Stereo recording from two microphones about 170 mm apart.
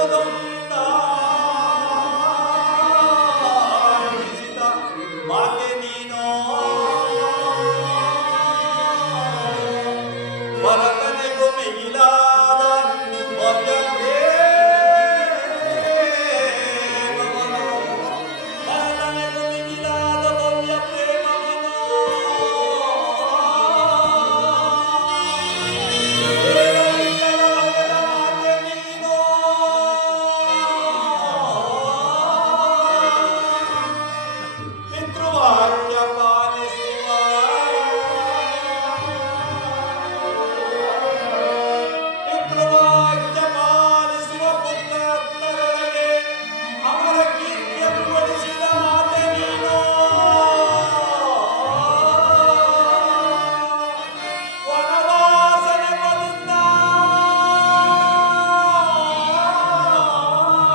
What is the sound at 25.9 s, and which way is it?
Music, 40° left (ahead or behind).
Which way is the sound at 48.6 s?
40° left (ahead or behind).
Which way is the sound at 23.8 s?
40° left (ahead or behind).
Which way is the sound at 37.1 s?
40° left (ahead or behind).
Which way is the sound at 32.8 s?
40° left (ahead or behind).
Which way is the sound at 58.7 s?
40° left (ahead or behind).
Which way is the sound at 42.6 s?
35° left (ahead or behind).